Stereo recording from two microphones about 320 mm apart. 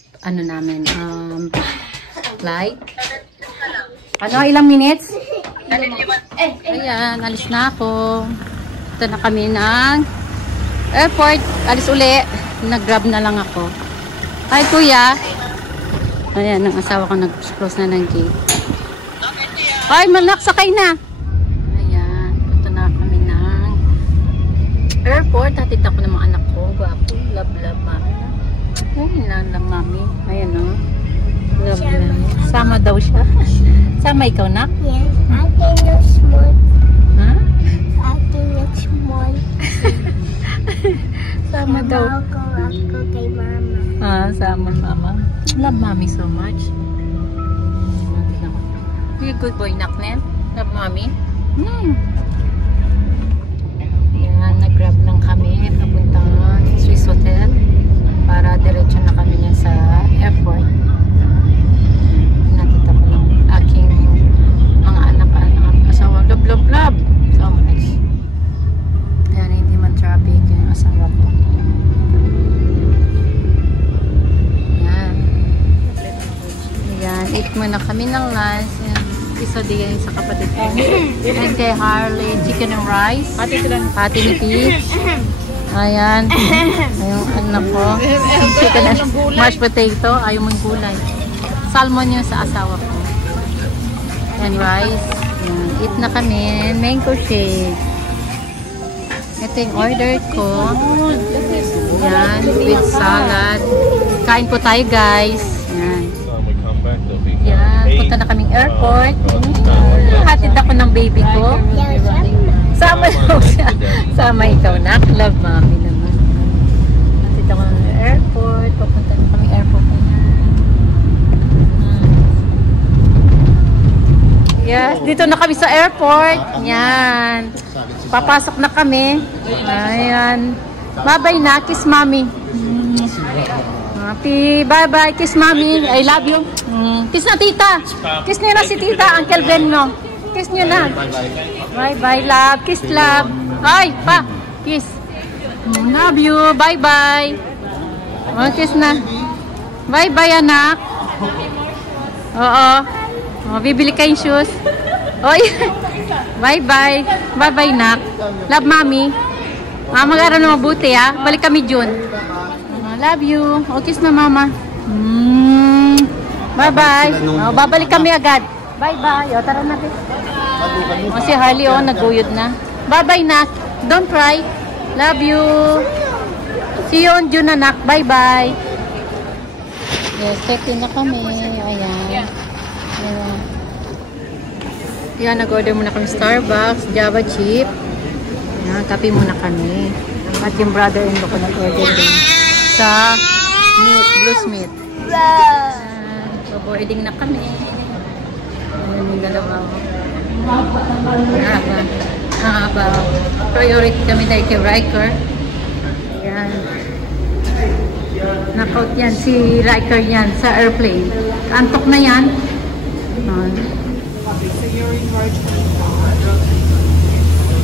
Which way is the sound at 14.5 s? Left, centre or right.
Centre.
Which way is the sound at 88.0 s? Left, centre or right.
Right.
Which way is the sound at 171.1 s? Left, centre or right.
Centre.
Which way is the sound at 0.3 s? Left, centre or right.
Centre.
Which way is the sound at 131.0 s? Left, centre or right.
Centre.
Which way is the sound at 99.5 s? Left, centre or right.
Centre.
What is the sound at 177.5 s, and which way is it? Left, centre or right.
A woman's voice, centre.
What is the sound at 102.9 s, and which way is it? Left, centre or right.
A woman's voice, centre.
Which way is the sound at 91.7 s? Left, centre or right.
Centre.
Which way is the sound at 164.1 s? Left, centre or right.
Centre.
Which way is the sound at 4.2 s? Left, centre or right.
Centre.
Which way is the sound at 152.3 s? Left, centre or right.
Centre.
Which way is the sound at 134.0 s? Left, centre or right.
Centre.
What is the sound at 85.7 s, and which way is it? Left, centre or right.
A woman's voice, centre.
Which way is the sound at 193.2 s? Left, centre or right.
Centre.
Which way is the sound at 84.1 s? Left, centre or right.
Left.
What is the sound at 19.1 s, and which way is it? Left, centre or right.
Vehicle, centre.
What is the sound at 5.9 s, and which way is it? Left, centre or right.
A woman's voice, left.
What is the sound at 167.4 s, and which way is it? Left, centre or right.
A woman's voice, centre.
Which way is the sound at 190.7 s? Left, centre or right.
Centre.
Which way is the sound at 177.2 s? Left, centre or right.
Centre.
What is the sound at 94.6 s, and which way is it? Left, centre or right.
A woman's voice, centre.